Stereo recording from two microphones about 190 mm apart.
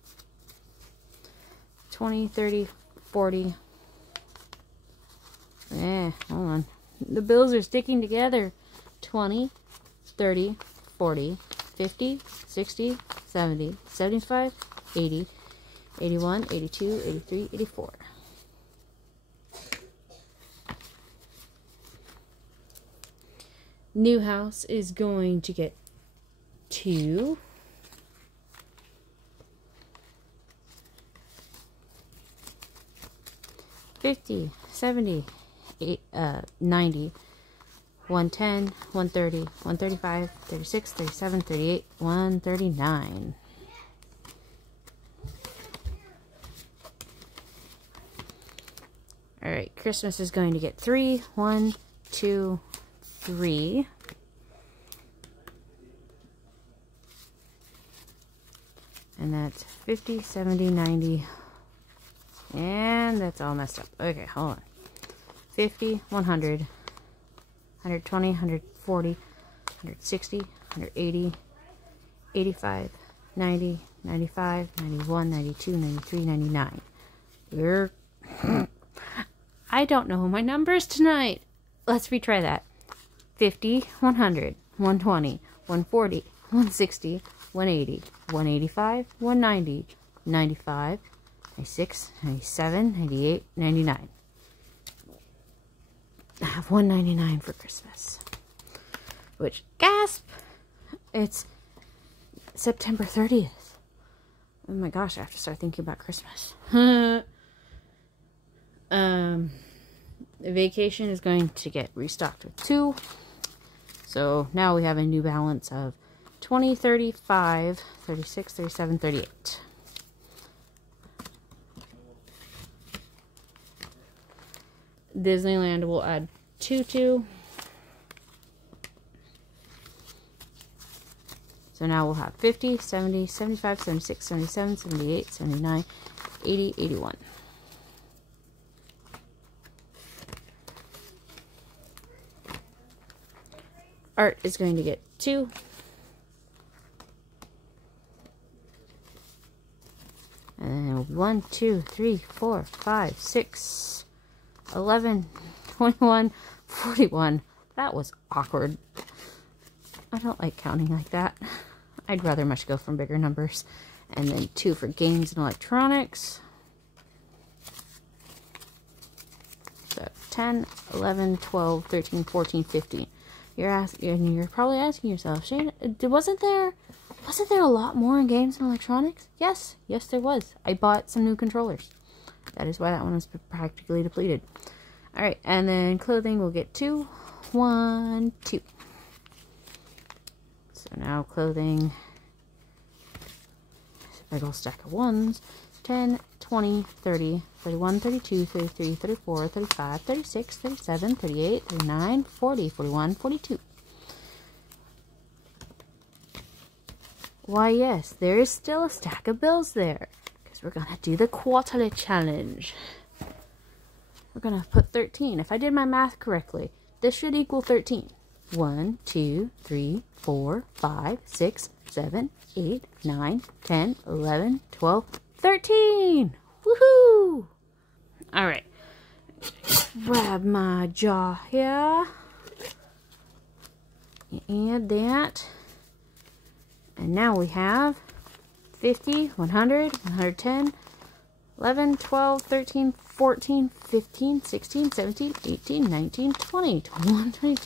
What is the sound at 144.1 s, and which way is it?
Speech, 10° right (ahead or behind).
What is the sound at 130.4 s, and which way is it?
Speech, 15° left (ahead or behind).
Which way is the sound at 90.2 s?
15° left (ahead or behind).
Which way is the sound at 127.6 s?
10° right (ahead or behind).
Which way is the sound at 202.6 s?
20° left (ahead or behind).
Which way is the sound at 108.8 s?
40° right (ahead or behind).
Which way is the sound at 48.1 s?
15° left (ahead or behind).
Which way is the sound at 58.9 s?
15° left (ahead or behind).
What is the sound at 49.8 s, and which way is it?
Speech, 20° right (ahead or behind).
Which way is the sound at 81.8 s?
Centre (ahead or behind).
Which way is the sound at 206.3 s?
15° left (ahead or behind).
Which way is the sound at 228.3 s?
Centre (ahead or behind).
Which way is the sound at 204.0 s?
20° left (ahead or behind).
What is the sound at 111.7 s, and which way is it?
Speech, 5° left (ahead or behind).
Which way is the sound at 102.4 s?
15° left (ahead or behind).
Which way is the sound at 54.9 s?
15° left (ahead or behind).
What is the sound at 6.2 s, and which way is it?
Speech, 20° left (ahead or behind).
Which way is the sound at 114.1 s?
20° left (ahead or behind).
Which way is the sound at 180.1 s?
25° left (ahead or behind).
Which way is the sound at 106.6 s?
25° right (ahead or behind).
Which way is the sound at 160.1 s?
15° left (ahead or behind).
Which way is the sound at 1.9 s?
15° left (ahead or behind).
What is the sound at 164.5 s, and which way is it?
Speech, 20° left (ahead or behind).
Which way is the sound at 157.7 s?
20° left (ahead or behind).